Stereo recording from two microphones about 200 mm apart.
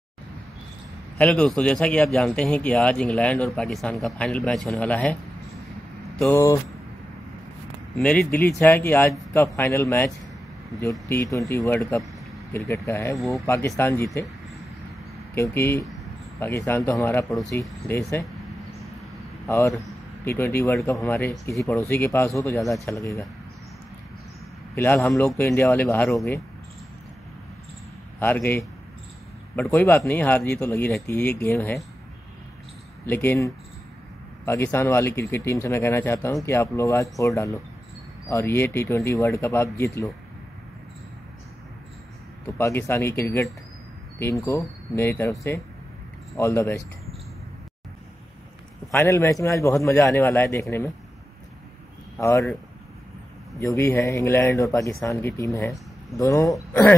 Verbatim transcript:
Hello दोस्तों, जैसा कि आप जानते हैं कि आज इंग्लैंड और पाकिस्तान का फाइनल मैच होने वाला है, तो मेरी दिली इच्छा है कि आज का फाइनल मैच जो T twenty world cup cricket का है वो पाकिस्तान जीते, क्योंकि पाकिस्तान तो हमारा पड़ोसी देश है और टी ट्वेंटी वर्ल्ड कप हमारे किसी पड़ोसी के पास हो तो ज़्यादा अच्छा लगेगा। फ़िलहाल हम लोग तो इंडिया वाले बाहर हो गए, हार गए, बट कोई बात नहीं, हार जीत तो लगी रहती है, ये गेम है। लेकिन पाकिस्तान वाली क्रिकेट टीम से मैं कहना चाहता हूँ कि आप लोग आज फोड़ डालो और ये टी ट्वेंटी वर्ल्ड कप आप जीत लो, तो पाकिस्तान की क्रिकेट टीम को मेरी तरफ से all the best. Final match में आज बहुत मज़ा आने वाला है देखने में, और जो भी है इंग्लैंड और पाकिस्तान की टीम है, दोनों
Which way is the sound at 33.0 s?
10° left (ahead or behind).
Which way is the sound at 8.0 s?
5° left (ahead or behind).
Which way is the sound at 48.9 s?
15° left (ahead or behind).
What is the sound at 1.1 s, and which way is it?
Speech, 5° left (ahead or behind).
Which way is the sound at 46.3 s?
15° left (ahead or behind).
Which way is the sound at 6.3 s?
15° left (ahead or behind).